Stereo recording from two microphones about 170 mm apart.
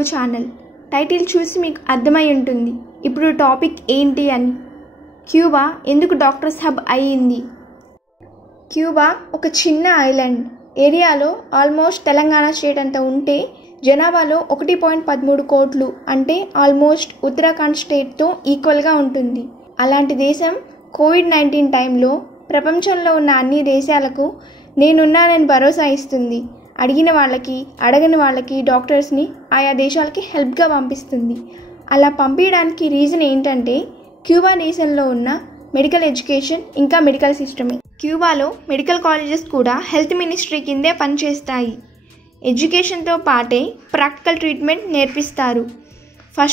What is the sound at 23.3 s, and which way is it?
A woman's voice, 20° left (ahead or behind).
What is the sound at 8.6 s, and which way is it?
A woman's voice, 15° left (ahead or behind).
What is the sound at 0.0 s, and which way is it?
A woman's voice, 10° left (ahead or behind).